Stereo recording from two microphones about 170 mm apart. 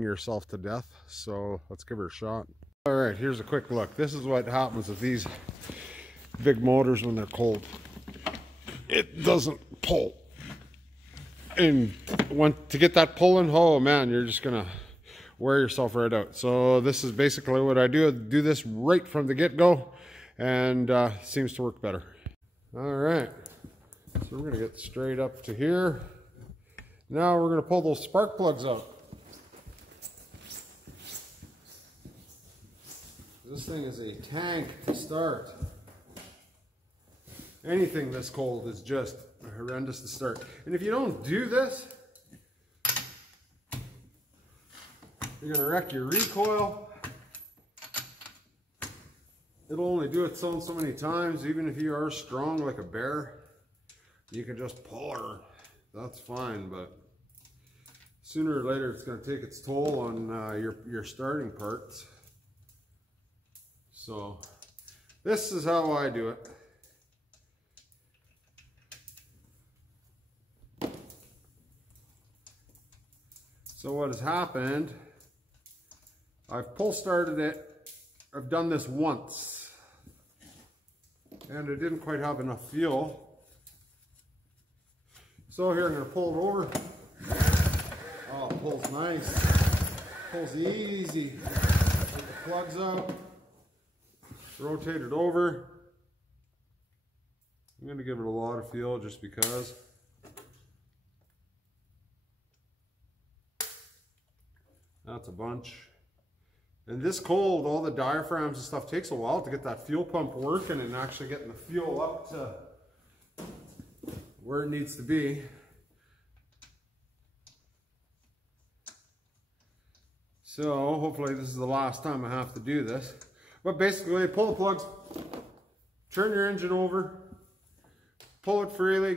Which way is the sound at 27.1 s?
5° right (ahead or behind).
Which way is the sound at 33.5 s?
30° right (ahead or behind).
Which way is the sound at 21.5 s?
5° right (ahead or behind).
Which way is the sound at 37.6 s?
10° right (ahead or behind).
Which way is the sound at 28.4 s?
30° right (ahead or behind).